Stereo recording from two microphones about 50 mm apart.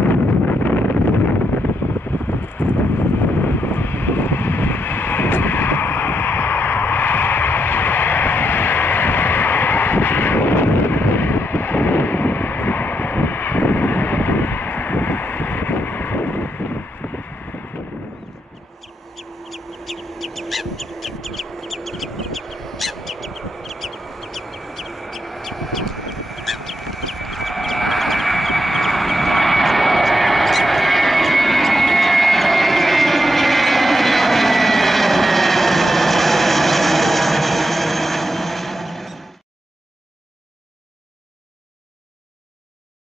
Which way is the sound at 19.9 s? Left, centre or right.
Centre.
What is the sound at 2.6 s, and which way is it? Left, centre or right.
Vehicle, left.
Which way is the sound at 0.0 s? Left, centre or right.
Left.